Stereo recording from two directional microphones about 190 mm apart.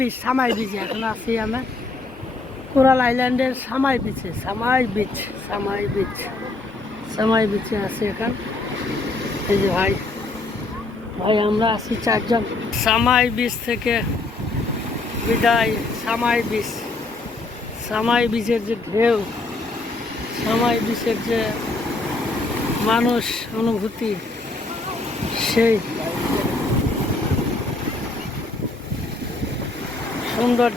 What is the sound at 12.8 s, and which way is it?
Speech, 5° right (ahead or behind).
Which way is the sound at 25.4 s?
Centre (ahead or behind).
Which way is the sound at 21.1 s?
Centre (ahead or behind).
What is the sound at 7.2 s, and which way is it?
Speech, 20° right (ahead or behind).